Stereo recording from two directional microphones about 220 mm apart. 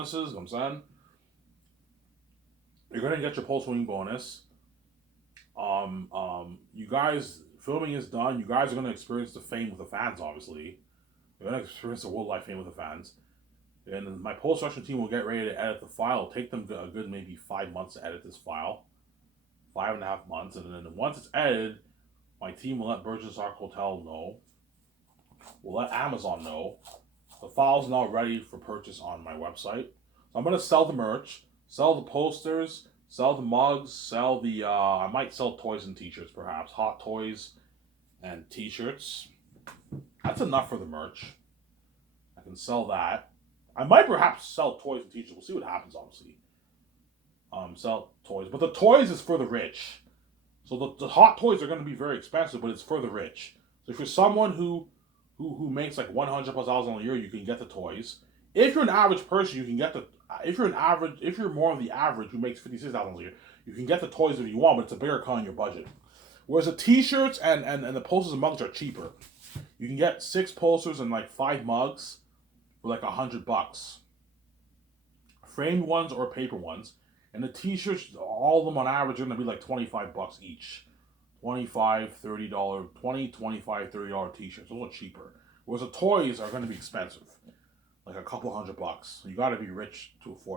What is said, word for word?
Comme ça, you're going to get your post wing bonus. Um, um, you guys, filming is done. You guys are going to experience the fame with the fans, obviously. You're going to experience the worldwide fame with the fans. And my post-production team will get ready to edit the file. It'll take them a good maybe five months to edit this file. Five and a half months. And then once it's edited, my team will let Burgess Ark Hotel know. We'll let Amazon know. The file's now ready for purchase on my website. So I'm going to sell the merch, sell the posters, sell the mugs, sell the, uh, I might sell toys and t-shirts perhaps. Hot toys and t-shirts. That's enough for the merch. I can sell that. I might perhaps sell toys and t-shirts. We'll see what happens, obviously. Um, sell toys. But the toys is for the rich. So the, the hot toys are going to be very expensive, but it's for the rich. So if you're someone who who who makes like one hundred plus dollars a year, you can get the toys. If you're an average person, you can get the. If you're an average, if you're more of the average who makes fifty-six thousand dollars a year, you can get the toys if you want, but it's a bigger cut on your budget. Whereas the t-shirts and, and, and the posters and mugs are cheaper. You can get six posters and like five mugs for like a hundred bucks. Framed ones or paper ones. And the t-shirts, all of them on average are going to be like twenty-five bucks each. twenty-five, thirty dollars, twenty, twenty-five, thirty dollars t-shirts. Those are cheaper. Whereas the toys are going to be expensive. Like a couple hundred bucks. You got to be rich to afford.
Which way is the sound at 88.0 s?
15° right (ahead or behind).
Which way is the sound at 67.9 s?
20° right (ahead or behind).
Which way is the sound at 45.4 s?
20° right (ahead or behind).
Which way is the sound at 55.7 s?
20° right (ahead or behind).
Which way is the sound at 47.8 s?
20° right (ahead or behind).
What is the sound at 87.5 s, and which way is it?
Whispering, 15° right (ahead or behind).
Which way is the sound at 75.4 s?
15° right (ahead or behind).